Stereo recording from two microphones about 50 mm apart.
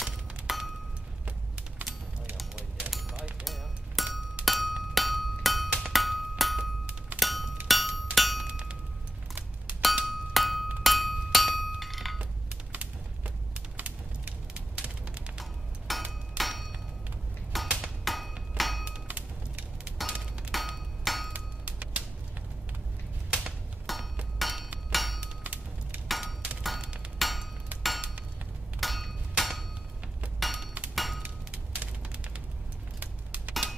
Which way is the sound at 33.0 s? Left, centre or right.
Right.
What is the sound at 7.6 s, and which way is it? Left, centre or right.
Music, centre.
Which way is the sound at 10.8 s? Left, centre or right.
Centre.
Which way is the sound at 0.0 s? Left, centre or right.
Centre.